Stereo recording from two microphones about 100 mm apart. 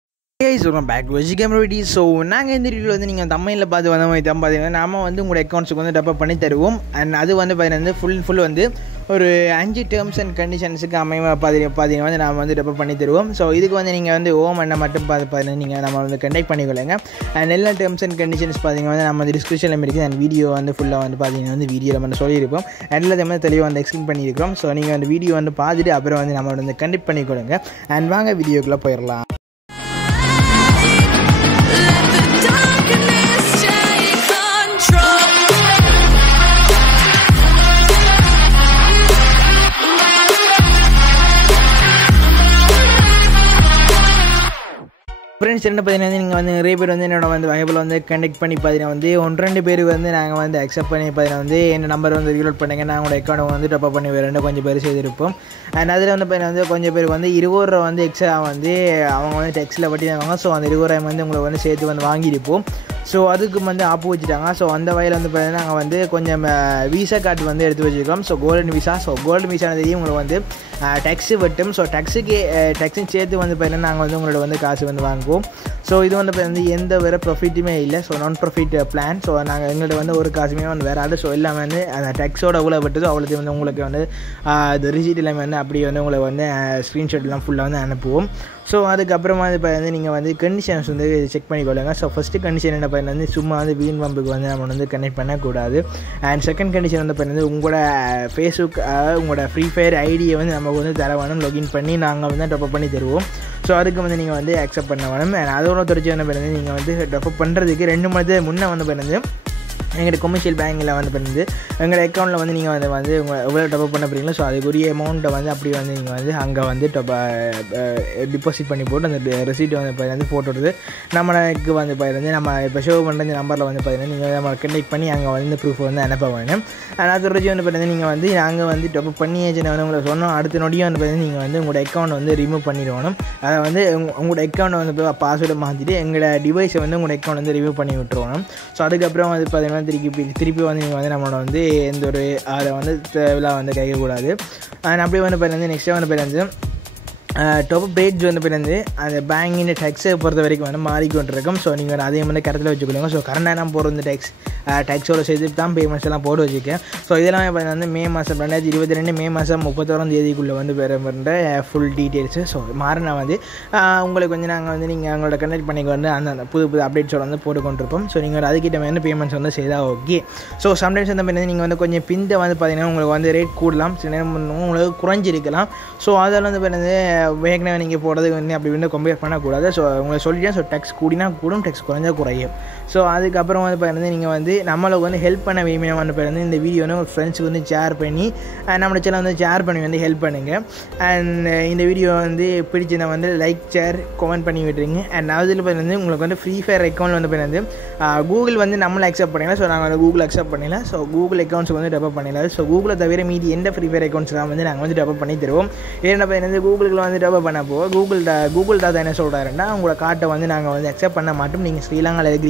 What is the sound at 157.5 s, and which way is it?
Speech, 15° right (ahead or behind).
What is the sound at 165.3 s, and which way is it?
Speech, 15° right (ahead or behind).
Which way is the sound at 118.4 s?
20° right (ahead or behind).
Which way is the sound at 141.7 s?
5° right (ahead or behind).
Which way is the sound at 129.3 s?
35° right (ahead or behind).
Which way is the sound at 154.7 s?
10° right (ahead or behind).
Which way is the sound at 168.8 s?
10° right (ahead or behind).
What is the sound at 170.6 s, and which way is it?
A man's voice, centre (ahead or behind).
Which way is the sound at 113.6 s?
10° right (ahead or behind).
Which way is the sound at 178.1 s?
5° left (ahead or behind).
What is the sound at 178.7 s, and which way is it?
Speech, 10° right (ahead or behind).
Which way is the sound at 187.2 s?
40° right (ahead or behind).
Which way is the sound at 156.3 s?
5° right (ahead or behind).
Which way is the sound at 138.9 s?
15° right (ahead or behind).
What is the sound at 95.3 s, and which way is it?
Speech, 20° right (ahead or behind).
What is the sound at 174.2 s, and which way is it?
A man's voice, centre (ahead or behind).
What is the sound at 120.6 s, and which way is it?
A man's voice, 30° right (ahead or behind).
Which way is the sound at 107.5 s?
20° right (ahead or behind).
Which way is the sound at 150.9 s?
25° right (ahead or behind).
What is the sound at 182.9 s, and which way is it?
Speech, 15° right (ahead or behind).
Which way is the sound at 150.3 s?
15° right (ahead or behind).